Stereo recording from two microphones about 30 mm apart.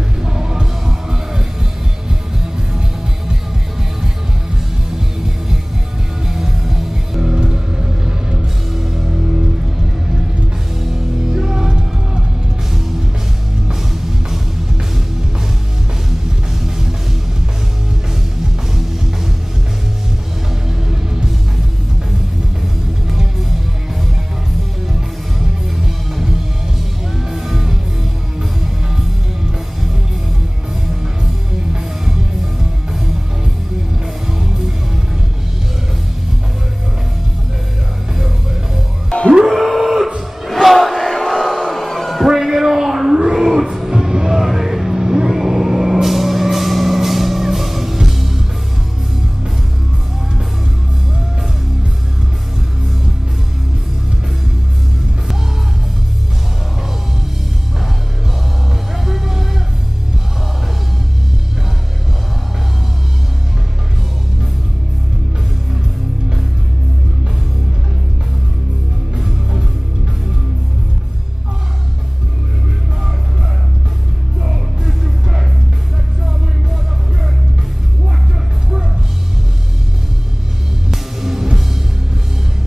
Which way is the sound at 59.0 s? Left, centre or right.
Centre.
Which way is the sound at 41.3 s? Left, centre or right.
Centre.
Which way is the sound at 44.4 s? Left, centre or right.
Centre.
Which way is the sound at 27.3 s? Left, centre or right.
Centre.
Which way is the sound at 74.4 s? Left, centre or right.
Centre.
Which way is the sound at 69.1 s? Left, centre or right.
Centre.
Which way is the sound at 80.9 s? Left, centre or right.
Centre.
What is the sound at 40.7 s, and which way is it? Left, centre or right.
Crowd, centre.